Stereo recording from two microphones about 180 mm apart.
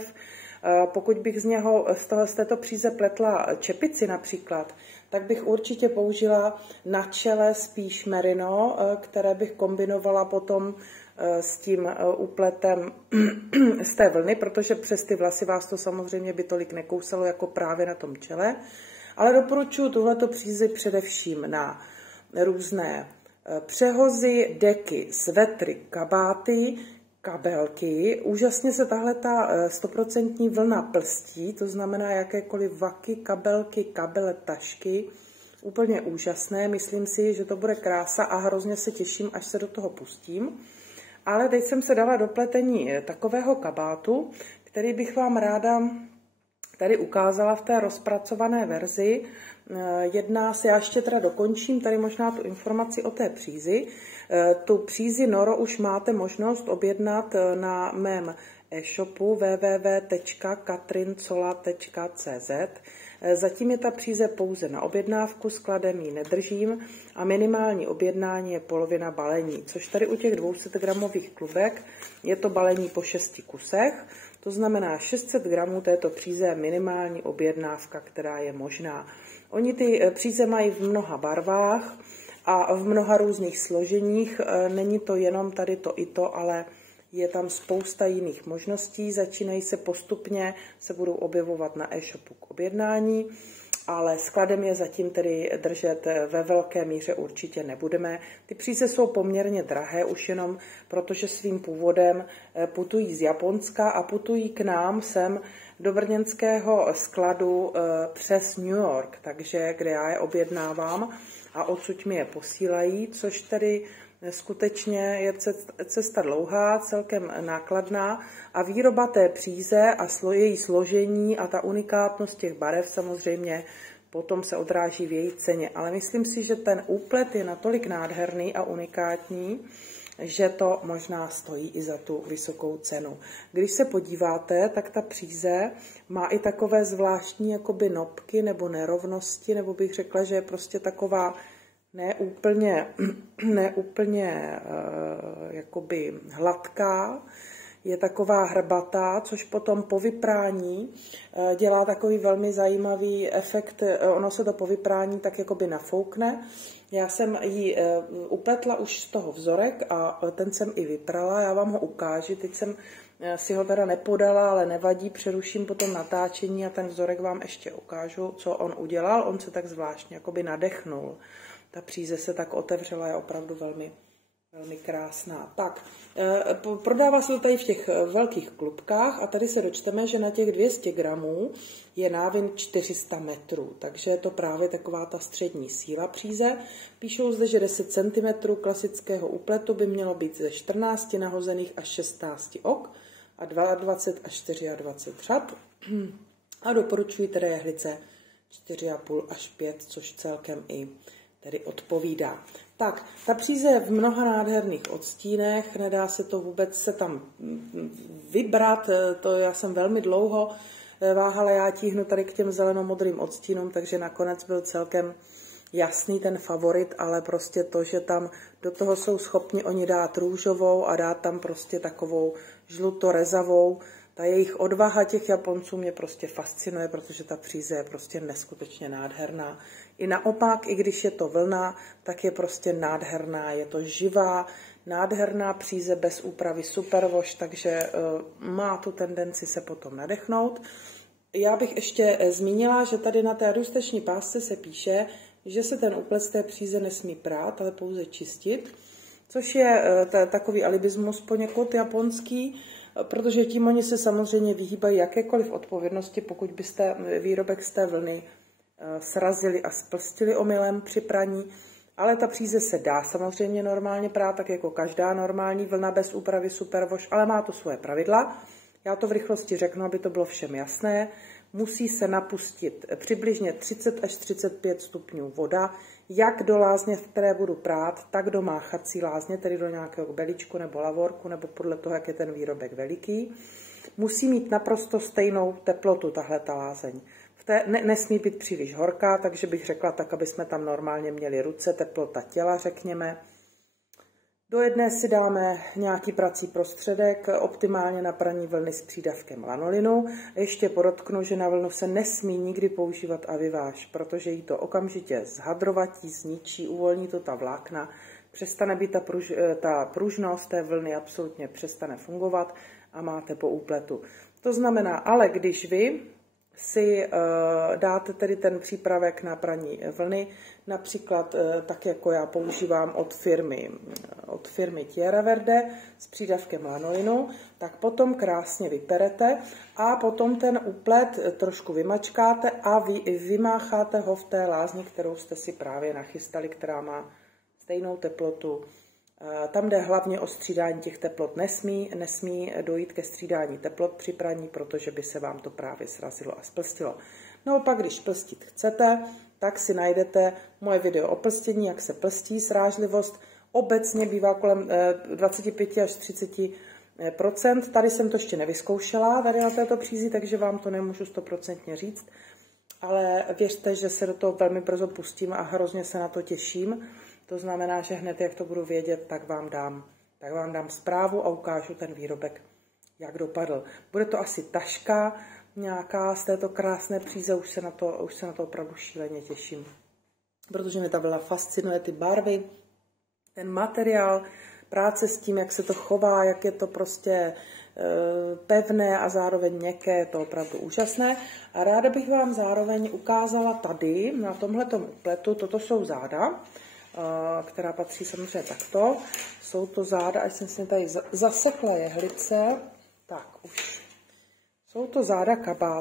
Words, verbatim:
Pokud bych z něho, z, toho, z této příze pletla čepici například, tak bych určitě použila na čele spíš merino, které bych kombinovala potom s tím úpletem z té vlny, protože přes ty vlasy vás to samozřejmě by tolik nekousalo jako právě na tom čele. Ale doporučuji tuhleto přízi především na různé přehozy, deky, svetry, kabáty, kabelky. Úžasně se tahle ta stoprocentní vlna plstí, to znamená jakékoliv vaky, kabelky, kabele, tašky. Úplně úžasné, myslím si, že to bude krása a hrozně se těším, až se do toho pustím. Ale teď jsem se dala do pletení takového kabátu, který bych vám ráda tady ukázala v té rozpracované verzi. Jedná se, já ještě teda dokončím tady možná tu informaci o té přízi. Tu přízi Noro už máte možnost objednat na mém e-shopu w w w tečka katrincola tečka c z. Zatím je ta příze pouze na objednávku, skladem ji nedržím a minimální objednání je polovina balení, což tady u těch dvě stě gramových klubek je to balení po šesti kusech. To znamená šest set gramů této příze je minimální objednávka, která je možná. Oni ty příze mají v mnoha barvách a v mnoha různých složeních. Není to jenom tady to i to, ale je tam spousta jiných možností. Začínají se postupně, se budou objevovat na e-shopu k objednání, ale skladem je zatím tedy držet ve velké míře určitě nebudeme. Ty příze jsou poměrně drahé, už jenom protože svým původem putují z Japonska a putují k nám sem do brněnského skladu přes New York, takže kde já je objednávám a odsud mi je posílají, což tedy skutečně je cesta dlouhá, celkem nákladná a výroba té příze a její složení a ta unikátnost těch barev samozřejmě potom se odráží v její ceně. Ale myslím si, že ten úplet je natolik nádherný a unikátní, že to možná stojí i za tu vysokou cenu. Když se podíváte, tak ta příze má i takové zvláštní jakoby nopky nebo nerovnosti, nebo bych řekla, že je prostě taková neúplně, neúplně uh, jakoby hladká, je taková hrbatá, což potom po vyprání uh, dělá takový velmi zajímavý efekt, uh, ono se to po vyprání tak jakoby nafoukne. Já jsem ji uh, upletla už z toho vzorek a ten jsem i vyprala, já vám ho ukážu, teď jsem uh, si ho teda nepodala, ale nevadí, přeruším potom natáčení a ten vzorek vám ještě ukážu, co on udělal, on se tak zvláštně jakoby nadechnul. Ta příze se tak otevřela, je opravdu velmi, velmi krásná. Tak, prodává se to tady v těch velkých klubkách a tady se dočteme, že na těch dvě stě gramů je návin čtyři sta metrů, takže je to právě taková ta střední síla příze. Píšou zde, že deset centimetrů klasického úpletu by mělo být ze čtrnácti nahozených až šestnácti ok a dvacet dva až dvacet čtyři řad a doporučuji tedy jehlice čtyři a půl až pět, což celkem i tedy odpovídá. Tak, ta příze je v mnoha nádherných odstínech, nedá se to vůbec se tam vybrat, to já jsem velmi dlouho váhala, já tíhnu tady k těm zelenomodrým odstínům, takže nakonec byl celkem jasný ten favorit, ale prostě to, že tam do toho jsou schopni oni dát růžovou a dát tam prostě takovou žluto-rezavou, ta jejich odvaha těch Japonců mě prostě fascinuje, protože ta příze je prostě neskutečně nádherná. I naopak, i když je to vlna, tak je prostě nádherná, je to živá, nádherná příze bez úpravy superwash, takže uh, má tu tendenci se potom nadechnout. Já bych ještě zmínila, že tady na té adjustační pásce se píše, že se ten úplec z té příze nesmí prát, ale pouze čistit, což je uh, takový alibismus poněkud japonský, protože tím oni se samozřejmě vyhýbají jakékoliv odpovědnosti, pokud byste výrobek z té vlny srazili a splstili omylem při praní, ale ta příze se dá samozřejmě normálně prát, tak jako každá normální vlna bez úpravy superwash, ale má to svoje pravidla. Já to v rychlosti řeknu, aby to bylo všem jasné. Musí se napustit přibližně třicet až třicet pět stupňů voda, jak do lázně, v které budu prát, tak do máchací lázně, tedy do nějakého belíčku nebo lavorku, nebo podle toho, jak je ten výrobek veliký. Musí mít naprosto stejnou teplotu tahle ta lázeň. V té ne, nesmí být příliš horká, takže bych řekla tak, aby jsme tam normálně měli ruce, teplota těla, řekněme. Do jedné si dáme nějaký prací prostředek, optimálně na praní vlny s přídavkem lanolinu. Ještě podotknu, že na vlnu se nesmí nikdy používat aviváž, protože jí to okamžitě zhadrovatí, zničí, uvolní to ta vlákna, přestane být ta, pruž, ta pružnost té vlny, absolutně přestane fungovat a máte po úpletu. To znamená, ale když vy si uh, dáte tedy ten přípravek na praní vlny, například uh, tak, jako já používám od firmy, od firmy Tierra Verde s přídavkem lanolinu, tak potom krásně vyperete a potom ten úplet trošku vymačkáte a vy, vymácháte ho v té lázni, kterou jste si právě nachystali, která má stejnou teplotu. Tam jde hlavně o střídání těch teplot. Nesmí, nesmí dojít ke střídání teplot při praní, protože by se vám to právě srazilo a splstilo. No pak, když plstit chcete, tak si najdete moje video o plstění, jak se plstí, srážlivost. Obecně bývá kolem dvacet pět až třicet procent. Tady jsem to ještě nevyzkoušela, tady na této přízi, takže vám to nemůžu stoprocentně říct. Ale věřte, že se do toho velmi brzo pustím a hrozně se na to těším. To znamená, že hned, jak to budu vědět, tak vám dám, tak vám dám zprávu a ukážu ten výrobek, jak dopadl. Bude to asi taška nějaká z této krásné příze, už se na to, už se na to opravdu šíleně těším. Protože mě ta vlna fascinuje, ty barvy, ten materiál, práce s tím, jak se to chová, jak je to prostě e, pevné a zároveň měkké, je to opravdu úžasné. A ráda bych vám zároveň ukázala tady, na tomhletom úpletu, toto jsou záda, která patří samozřejmě takto. Jsou to záda, až jsem si tady zasekla jehlice, tak už. Jsou to záda kabátu.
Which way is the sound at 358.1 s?
20° right (ahead or behind).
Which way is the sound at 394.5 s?
5° left (ahead or behind).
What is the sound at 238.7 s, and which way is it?
A woman's voice, 10° right (ahead or behind).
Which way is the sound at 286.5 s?
10° right (ahead or behind).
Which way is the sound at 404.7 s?
10° right (ahead or behind).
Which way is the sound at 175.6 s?
30° right (ahead or behind).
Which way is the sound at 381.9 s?
35° right (ahead or behind).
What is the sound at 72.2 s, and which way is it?
Speech, 10° right (ahead or behind).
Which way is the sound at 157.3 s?
35° right (ahead or behind).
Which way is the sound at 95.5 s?
10° right (ahead or behind).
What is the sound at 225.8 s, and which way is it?
Speech, 5° right (ahead or behind).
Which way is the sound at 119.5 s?
10° right (ahead or behind).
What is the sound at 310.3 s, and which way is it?
Speech, 10° right (ahead or behind).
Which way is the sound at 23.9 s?
15° right (ahead or behind).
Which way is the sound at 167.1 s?
Centre (ahead or behind).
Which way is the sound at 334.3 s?
15° right (ahead or behind).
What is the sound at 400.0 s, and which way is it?
A woman's voice, 10° left (ahead or behind).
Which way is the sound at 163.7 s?
10° left (ahead or behind).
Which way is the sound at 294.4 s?
15° right (ahead or behind).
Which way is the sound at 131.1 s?
20° right (ahead or behind).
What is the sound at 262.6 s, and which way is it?
Speech, 10° right (ahead or behind).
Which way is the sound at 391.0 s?
30° right (ahead or behind).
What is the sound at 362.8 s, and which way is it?
Speech, 25° right (ahead or behind).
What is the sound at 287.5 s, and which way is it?
Speech, 10° right (ahead or behind).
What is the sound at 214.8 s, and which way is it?
Speech, 20° right (ahead or behind).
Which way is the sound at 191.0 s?
25° right (ahead or behind).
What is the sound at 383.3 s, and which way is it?
A woman's voice, 10° right (ahead or behind).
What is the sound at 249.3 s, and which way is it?
A man's voice, 10° right (ahead or behind).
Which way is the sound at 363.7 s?
10° right (ahead or behind).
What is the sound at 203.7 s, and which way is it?
Speech, 30° right (ahead or behind).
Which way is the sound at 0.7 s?
10° right (ahead or behind).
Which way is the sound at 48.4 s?
10° right (ahead or behind).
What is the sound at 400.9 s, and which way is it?
Speech, 30° left (ahead or behind).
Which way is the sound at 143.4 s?
15° right (ahead or behind).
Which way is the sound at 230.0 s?
10° right (ahead or behind).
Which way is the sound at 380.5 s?
25° right (ahead or behind).